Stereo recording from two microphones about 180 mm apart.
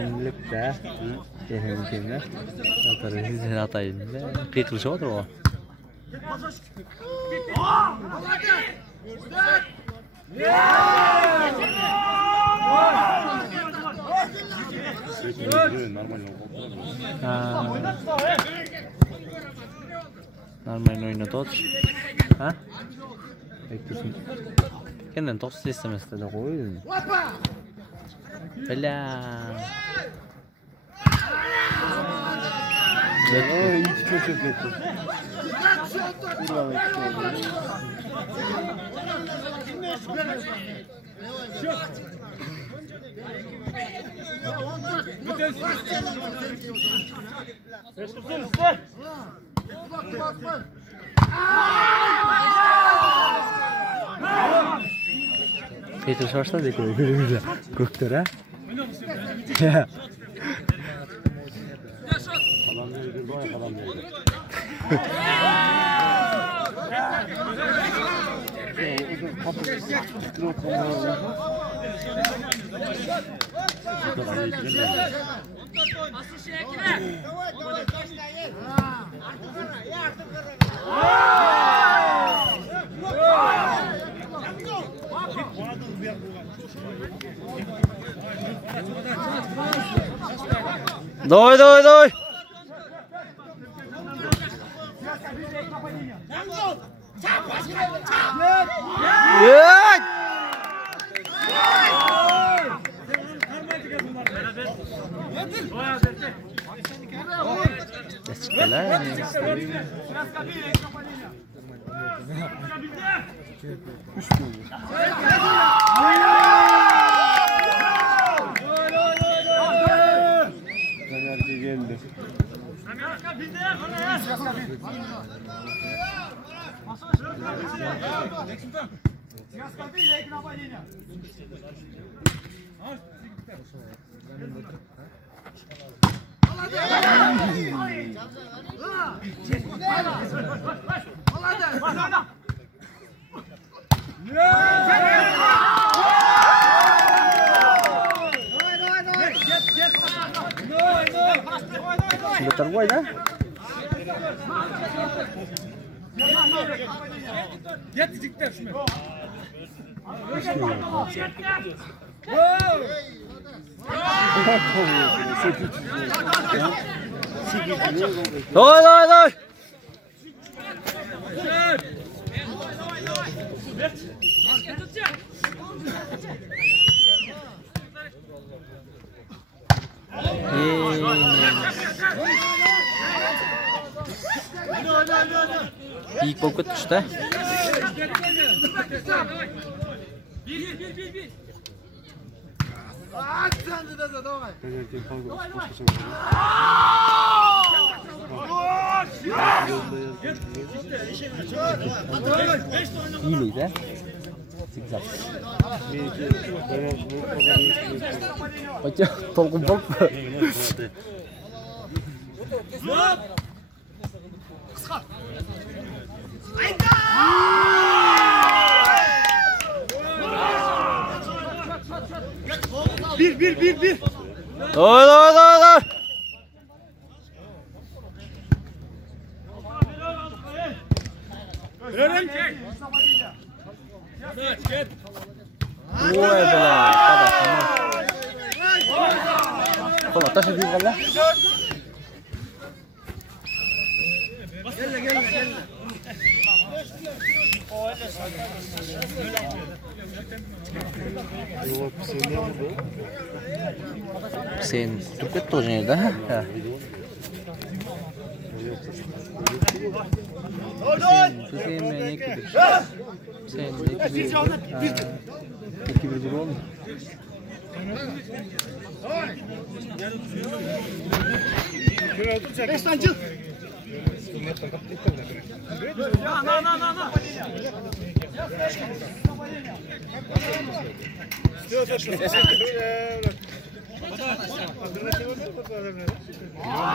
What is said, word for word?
Lükte, efendim şimdi. Zaten sizin hatayınızda kıyıklışı odur o. Normal oynadı otur. Ha? Bekliyorsun. Kendin tost istemesi de koyuyorsun. Bela. Evet, hiç kötü kötü. Peter Schwarz'ta da koyuyor böyle Gökler ha. Ya. Falan veriyor, bana falan veriyor. Давай, давай, давай. Нет! Geldi. Betul boy dah. Get dikkat şunu. Doy doy doy. İlk boku tutuştu. Bir bir bir bir. Aa, sen de de давай. İyi miydi? Zigzag. Hocam tolgun bok mu? Kıska. Ayda! Bir bir bir bir. Dur dur dur dur. Verelim. Oy bela. Tamam. Tamam, taşı bir valla. Gel gel gel. O öyle sen Türkçe тоже не да? Да. Sen ne gibi? Sen ne gibi? Peki bir durum mu? Beş tane çık. Na na na na.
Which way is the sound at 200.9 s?
45° right (ahead or behind).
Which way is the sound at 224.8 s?
Centre (ahead or behind).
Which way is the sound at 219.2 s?
50° right (ahead or behind).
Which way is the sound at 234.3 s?
40° right (ahead or behind).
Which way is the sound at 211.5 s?
25° left (ahead or behind).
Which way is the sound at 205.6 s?
65° right (ahead or behind).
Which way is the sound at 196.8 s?
Centre (ahead or behind).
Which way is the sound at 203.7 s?
10° left (ahead or behind).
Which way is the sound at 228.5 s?
70° right (ahead or behind).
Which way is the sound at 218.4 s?
5° right (ahead or behind).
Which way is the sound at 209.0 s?
20° right (ahead or behind).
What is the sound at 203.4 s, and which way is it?
A man's voice, 20° right (ahead or behind).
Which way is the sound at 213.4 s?
10° left (ahead or behind).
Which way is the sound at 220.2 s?
5° left (ahead or behind).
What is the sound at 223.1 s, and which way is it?
Speech, 60° right (ahead or behind).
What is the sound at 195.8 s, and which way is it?
Speech, 45° right (ahead or behind).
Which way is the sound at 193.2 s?
20° left (ahead or behind).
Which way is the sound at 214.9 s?
5° right (ahead or behind).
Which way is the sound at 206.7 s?
60° left (ahead or behind).